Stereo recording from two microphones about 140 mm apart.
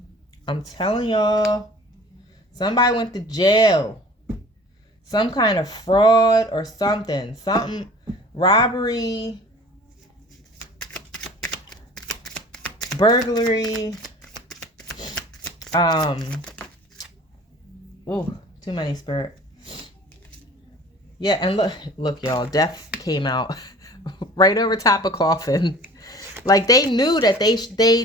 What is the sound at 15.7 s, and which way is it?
Speech, 30° left (ahead or behind).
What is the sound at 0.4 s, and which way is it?
Speech, 35° left (ahead or behind).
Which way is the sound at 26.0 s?
25° left (ahead or behind).